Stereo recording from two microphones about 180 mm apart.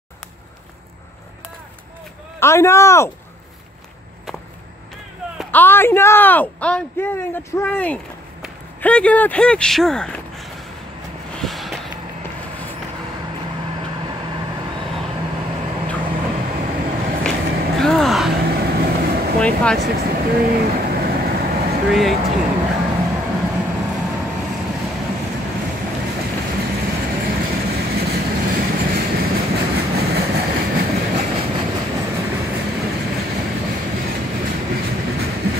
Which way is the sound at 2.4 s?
15° left (ahead or behind).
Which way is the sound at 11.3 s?
Centre (ahead or behind).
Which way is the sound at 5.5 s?
10° left (ahead or behind).